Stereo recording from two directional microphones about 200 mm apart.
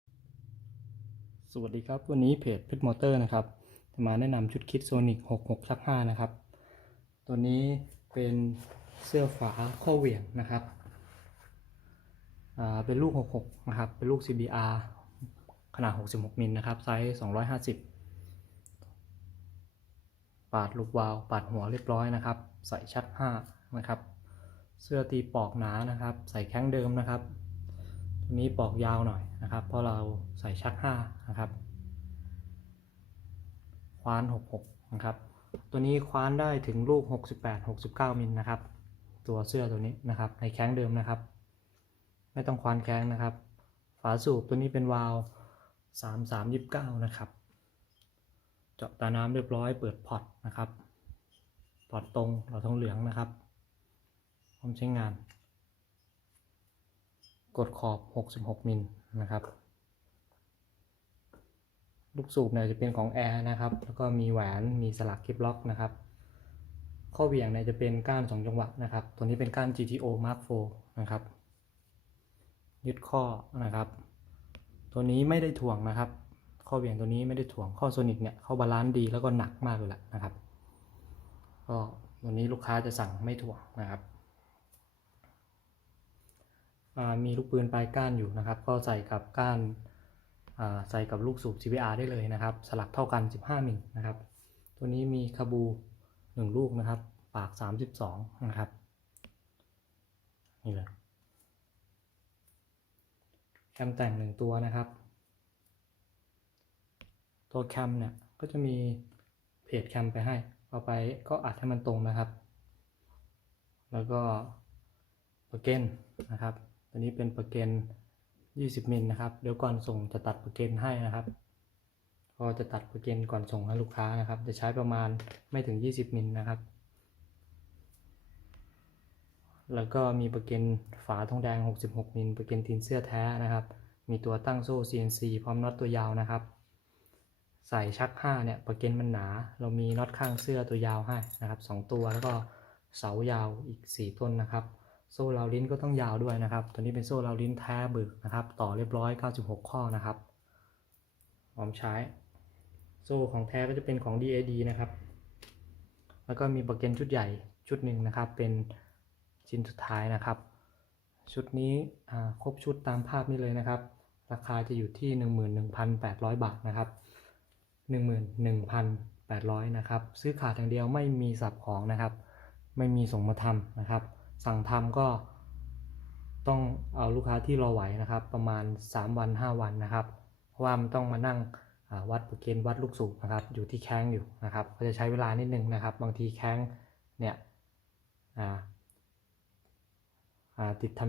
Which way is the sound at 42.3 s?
20° right (ahead or behind).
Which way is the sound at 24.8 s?
15° right (ahead or behind).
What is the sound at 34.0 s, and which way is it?
Speech, 15° right (ahead or behind).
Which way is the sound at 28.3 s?
25° right (ahead or behind).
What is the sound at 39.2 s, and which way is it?
Speech, 25° right (ahead or behind).